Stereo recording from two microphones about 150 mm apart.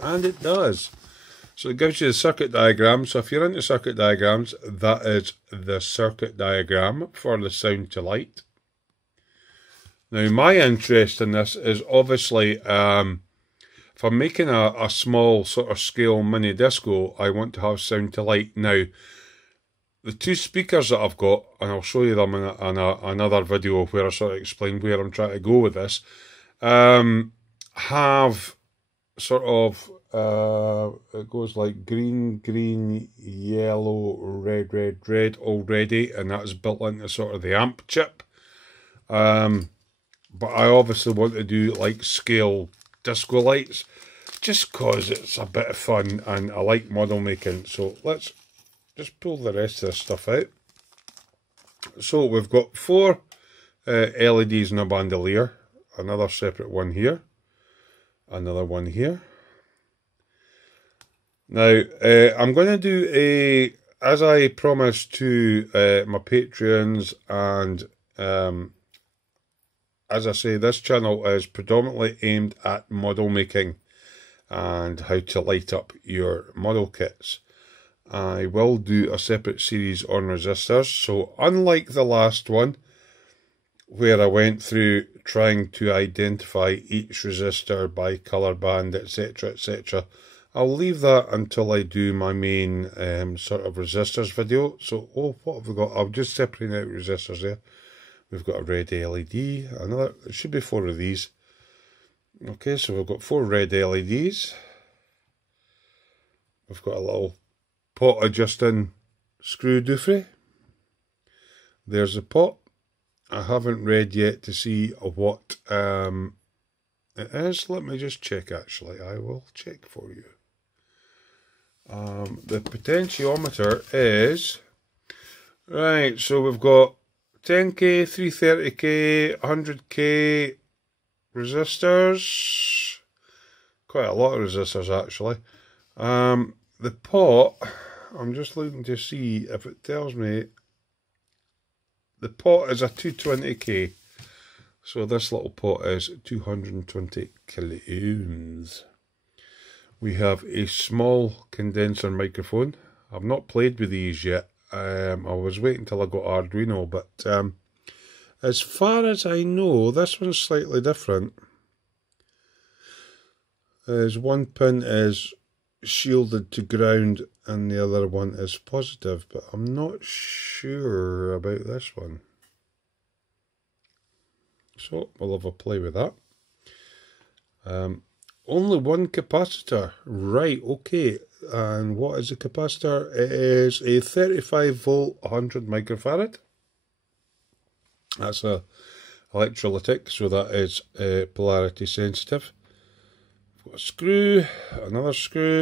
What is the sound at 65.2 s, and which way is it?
Speech, 15° right (ahead or behind).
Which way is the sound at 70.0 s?
20° right (ahead or behind).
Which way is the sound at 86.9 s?
25° right (ahead or behind).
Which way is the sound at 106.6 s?
25° right (ahead or behind).